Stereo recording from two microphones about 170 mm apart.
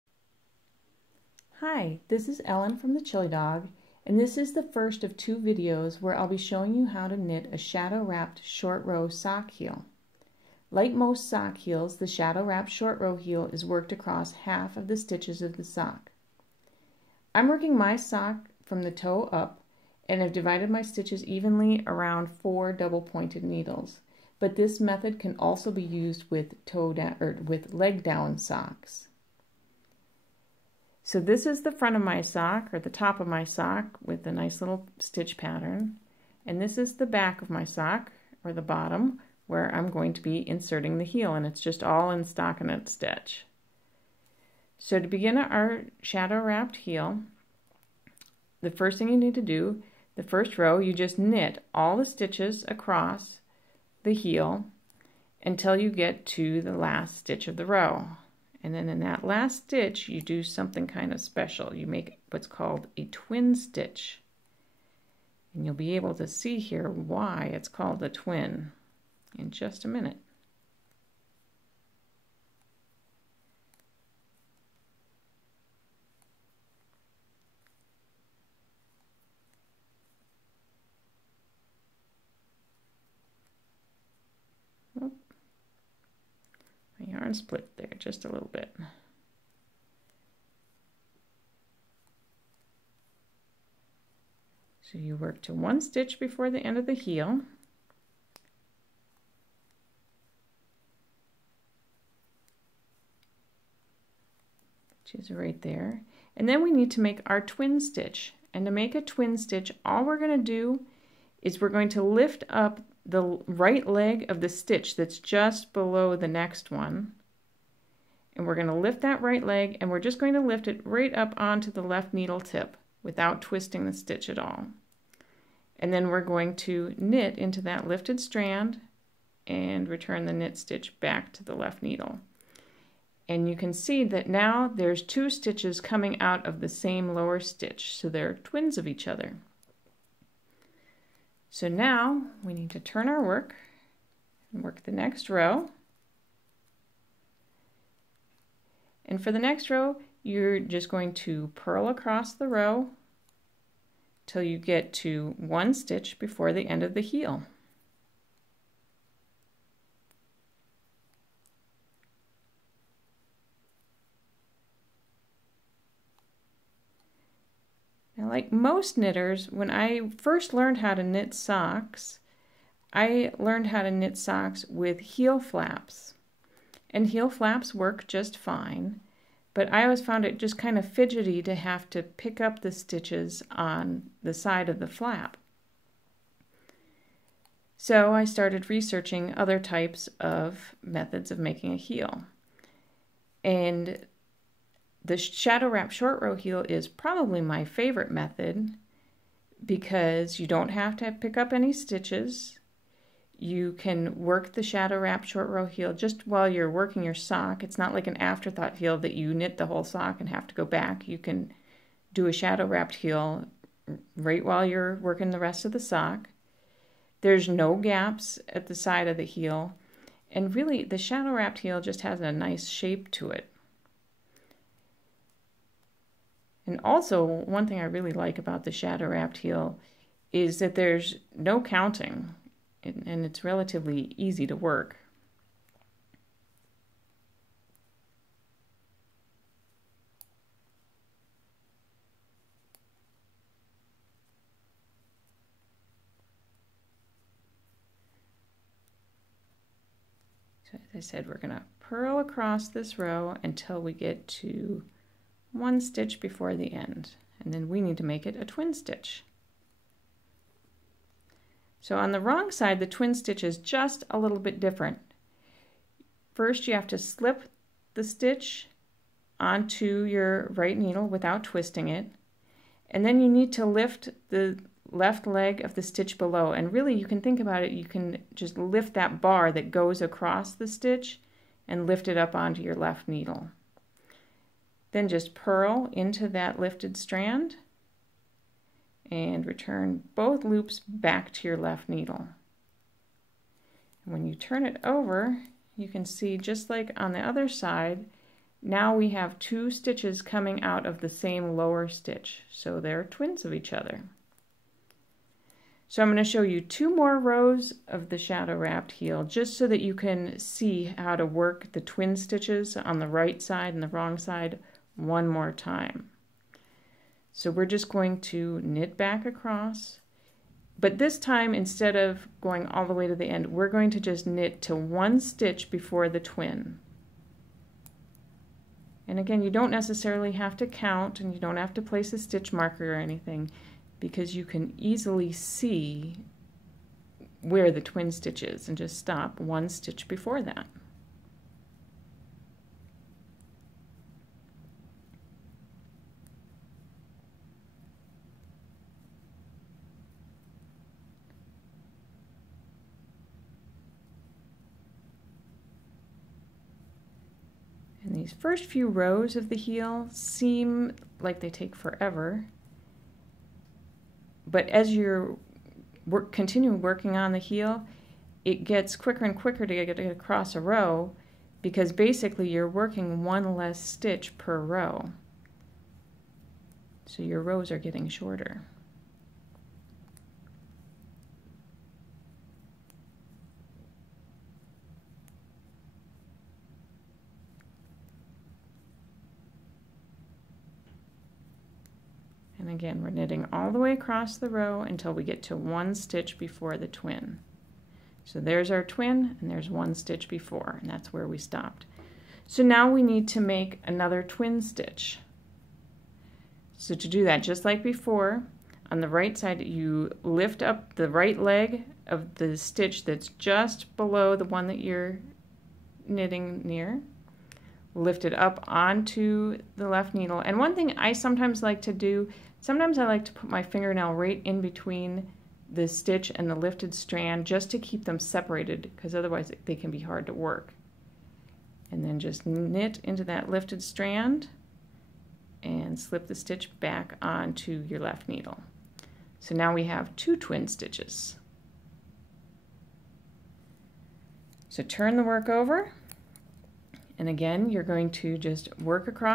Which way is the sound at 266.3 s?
10° left (ahead or behind).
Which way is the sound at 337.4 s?
10° left (ahead or behind).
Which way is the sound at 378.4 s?
Centre (ahead or behind).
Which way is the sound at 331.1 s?
5° left (ahead or behind).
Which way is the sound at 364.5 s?
5° left (ahead or behind).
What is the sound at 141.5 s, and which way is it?
Speech, 5° left (ahead or behind).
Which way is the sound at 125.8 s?
Centre (ahead or behind).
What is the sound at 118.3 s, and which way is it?
Speech, 5° right (ahead or behind).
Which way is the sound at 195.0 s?
Centre (ahead or behind).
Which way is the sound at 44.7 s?
10° left (ahead or behind).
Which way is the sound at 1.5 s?
15° left (ahead or behind).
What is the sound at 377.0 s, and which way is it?
Speech, 5° left (ahead or behind).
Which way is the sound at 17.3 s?
25° left (ahead or behind).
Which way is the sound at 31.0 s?
15° left (ahead or behind).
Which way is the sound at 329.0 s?
5° left (ahead or behind).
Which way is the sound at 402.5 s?
Centre (ahead or behind).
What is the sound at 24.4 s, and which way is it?
Speech, 25° left (ahead or behind).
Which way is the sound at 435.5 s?
Centre (ahead or behind).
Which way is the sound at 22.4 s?
25° left (ahead or behind).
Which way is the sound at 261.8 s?
Centre (ahead or behind).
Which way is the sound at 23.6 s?
25° left (ahead or behind).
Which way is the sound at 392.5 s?
Centre (ahead or behind).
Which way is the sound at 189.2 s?
5° left (ahead or behind).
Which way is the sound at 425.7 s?
5° left (ahead or behind).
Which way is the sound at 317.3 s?
5° left (ahead or behind).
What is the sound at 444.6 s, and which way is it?
Speech, 5° left (ahead or behind).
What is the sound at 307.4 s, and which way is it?
Speech, 10° left (ahead or behind).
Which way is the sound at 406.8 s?
5° left (ahead or behind).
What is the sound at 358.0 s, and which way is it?
Speech, 5° left (ahead or behind).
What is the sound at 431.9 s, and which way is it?
Speech, 10° left (ahead or behind).